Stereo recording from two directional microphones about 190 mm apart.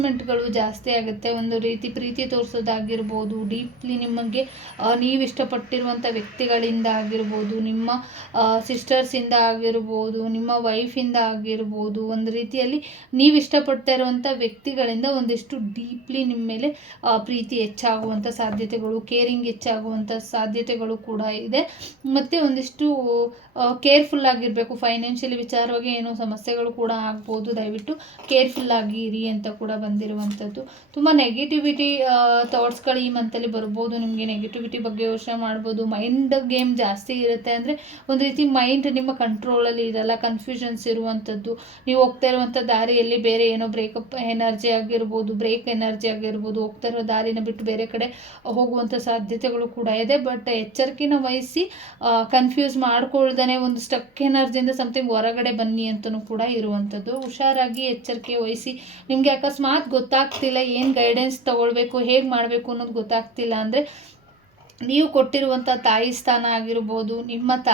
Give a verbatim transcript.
ಮೆಂಟ್ಗಳು ಜಾಸ್ತಿ ಆಗುತ್ತೆ. ಒಂದು ರೀತಿ ಪ್ರೀತಿ ತೋರಿಸೋದಾಗಿರ್ಬೋದು, ಡೀಪ್ಲಿ ನಿಮಗೆ ನೀವು ಇಷ್ಟಪಟ್ಟಿರುವಂಥ ವ್ಯಕ್ತಿಗಳಿಂದ ಆಗಿರ್ಬೋದು, ನಿಮ್ಮ ಸಿಸ್ಟರ್ಸಿಂದ ಆಗಿರ್ಬೋದು, ನಿಮ್ಮ ವೈಫಿಂದ ಆಗಿರ್ಬೋದು, ಒಂದು ರೀತಿಯಲ್ಲಿ ನೀವು ಇಷ್ಟಪಡ್ತಾ ಇರುವಂಥ ವ್ಯಕ್ತಿಗಳಿಂದ ಒಂದಿಷ್ಟು ಡೀಪ್ಲಿ ನಿಮ್ಮ ಮೇಲೆ ಪ್ರೀತಿ ಹೆಚ್ಚಾಗುವಂಥ ಸಾಧ್ಯತೆಗಳು, ಕೇರಿಂಗ್ ಹೆಚ್ಚಾಗುವಂಥ ಸಾಧ್ಯತೆಗಳು ಕೂಡ ಇದೆ. ಮತ್ತು ಒಂದಿಷ್ಟು ಕೇರ್ಫುಲ್ ಆಗಿರಬೇಕು. ಫೈನಾನ್ಷಿಯಲಿ ವಿಚಾರವಾಗಿ ಏನೋ ಸಮಸ್ಯೆಗಳು ಕೂಡ ಆಗ್ಬೋದು, ದಯವಿಟ್ಟು ಕೇರ್ಫುಲ್ ಆಗಿರಿ ಅಂತ ಕೂಡ ಬಂದಿರುವಂಥದ್ದು. ತುಂಬ ನೆಗೆಟಿವಿಟಿ ಥಾಟ್ಸ್ಗಳು ಈ ಮಂತಲ್ಲಿ ಬರ್ಬೋದು. ನಿಮಗೆ ನೆಗೆಟಿವಿಟಿ ಬಗ್ಗೆ ಯೋಚನೆ ಮಾಡ್ಬೋದು. ಮೈಂಡ್ ಗೇಮ್ ಜಾಸ್ತಿ ಇರುತ್ತೆ, ಅಂದರೆ ಒಂದು ರೀತಿ ಮೈಂಡ್ ನಿಮ್ಮ ಕಂಟ್ರೋಲಲ್ಲಿ ಇರಲ್ಲ, ಕನ್ಫ್ಯೂಷನ್ಸ್ ಇರುವಂಥದ್ದು. ನೀವು ಹೋಗ್ತಾ ಇರುವಂಥ ದಾರಿಯಲ್ಲಿ ಬೇರೆ ಏನೋ ಬ್ರೇಕಪ್ ಎನರ್ಜಿ ಆಗಿರ್ಬೋದು, ಬ್ರೇಕ್ ಎನರ್ಜಿ ಆಗಿರ್ಬೋದು, ಹೋಗ್ತಾ ಇರೋ ದಾರಿನ ಬಿಟ್ಟು ಬೇರೆ ಕಡೆ ಹೋಗುವಂಥ ಸಾಧ್ಯತೆಗಳು ಕೂಡ ಇದೆ. ಬಟ್ ಎಚ್ಚರಿಕೆನ ವಹಿಸಿ, ಕನ್ಫ್ಯೂಸ್ ಮಾಡ್ಕೊಳ್ದೇ ಒಂದು ಸ್ಟಕ್ ಎನರ್ಜಿಯಿಂದ ಸಮಥಿಂಗ್ ಹೊರಗಡೆ ಬನ್ನಿ ಅಂತಲೂ ಕೂಡ ಇರುವಂಥದ್ದು. ಹುಷಾರಾಗಿ ಎಚ್ಚರಿಕೆ ವಹಿಸಿ. ನಿಮಗೆ ಅಕಸ್ಮಾತ್ ಗೊತ್ತಾಗ್ತಿಲ್ಲ ಏನು ಗೈಡೆನ್ಸ್ ತಗೊಳ್ಬೇಕು, ಹೇಗೆ ಮಾಡಬೇಕು ಅನ್ನೋದು ಗೊತ್ತಾಗ್ತಿಲ್ಲ ಅಂದರೆ ನೀವು ಕೊಟ್ಟಿರುವಂಥ ತಾಯಿ ಸ್ಥಾನ ಆಗಿರ್ಬೋದು, ನಿಮ್ಮ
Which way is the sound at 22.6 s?
35° right (ahead or behind).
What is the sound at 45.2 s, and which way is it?
Speech, 35° right (ahead or behind).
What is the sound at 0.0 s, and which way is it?
Speech, 35° right (ahead or behind).